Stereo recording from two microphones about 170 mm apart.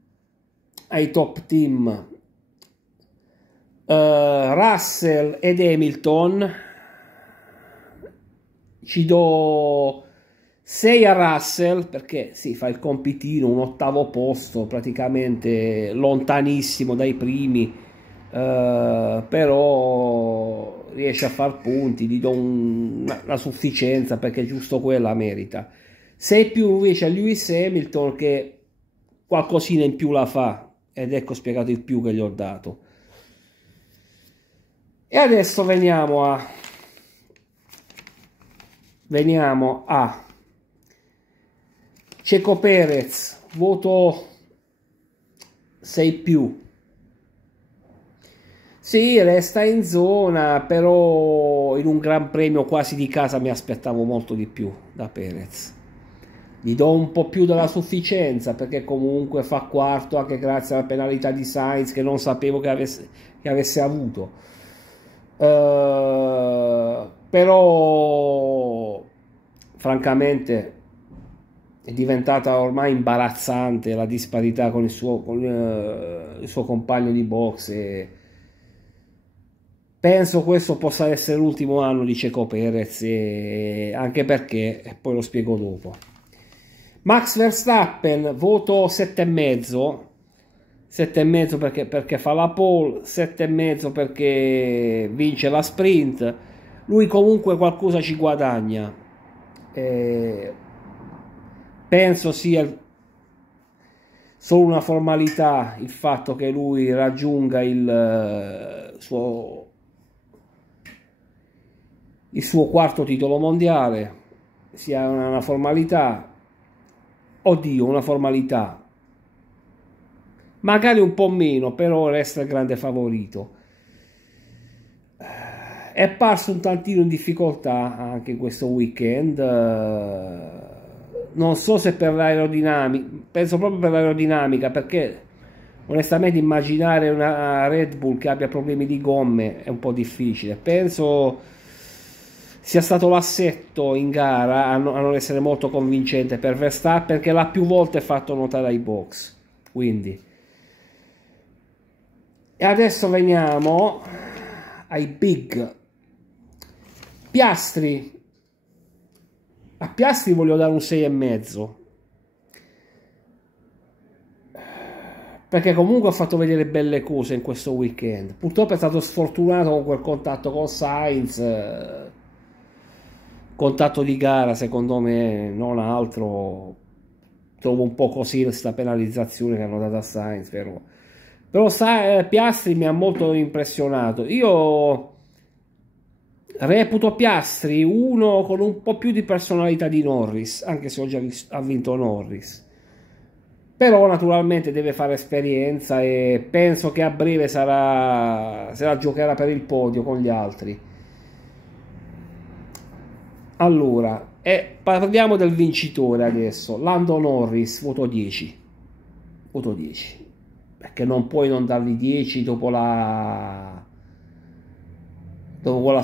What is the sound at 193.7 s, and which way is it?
Speech, 20° left (ahead or behind).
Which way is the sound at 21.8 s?
15° left (ahead or behind).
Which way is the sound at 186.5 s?
10° left (ahead or behind).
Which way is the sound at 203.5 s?
15° left (ahead or behind).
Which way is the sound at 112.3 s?
15° left (ahead or behind).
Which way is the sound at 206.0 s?
15° left (ahead or behind).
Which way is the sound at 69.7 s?
10° left (ahead or behind).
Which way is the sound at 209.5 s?
15° left (ahead or behind).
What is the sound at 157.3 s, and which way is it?
Speech, 20° left (ahead or behind).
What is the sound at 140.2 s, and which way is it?
Speech, 10° left (ahead or behind).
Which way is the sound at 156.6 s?
20° left (ahead or behind).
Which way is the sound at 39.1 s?
15° left (ahead or behind).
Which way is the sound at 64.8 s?
20° left (ahead or behind).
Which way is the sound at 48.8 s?
20° left (ahead or behind).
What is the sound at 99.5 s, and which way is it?
Speech, 15° left (ahead or behind).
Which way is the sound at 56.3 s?
20° left (ahead or behind).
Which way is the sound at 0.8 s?
20° left (ahead or behind).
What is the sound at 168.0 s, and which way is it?
Speech, 15° left (ahead or behind).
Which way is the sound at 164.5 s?
20° left (ahead or behind).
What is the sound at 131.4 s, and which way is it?
Speech, 15° left (ahead or behind).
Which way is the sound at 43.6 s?
20° left (ahead or behind).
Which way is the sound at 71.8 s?
20° left (ahead or behind).